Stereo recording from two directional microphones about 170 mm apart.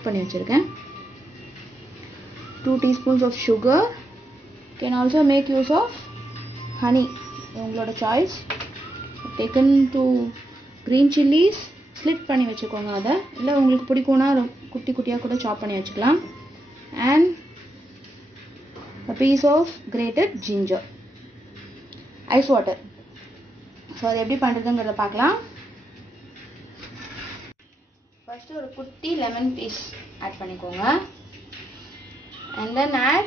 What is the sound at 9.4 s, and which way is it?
A woman's voice, 25° right (ahead or behind).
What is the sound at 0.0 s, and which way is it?
A woman's voice, 20° right (ahead or behind).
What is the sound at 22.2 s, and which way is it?
A woman's voice, 25° right (ahead or behind).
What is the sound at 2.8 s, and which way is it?
Speech, 15° right (ahead or behind).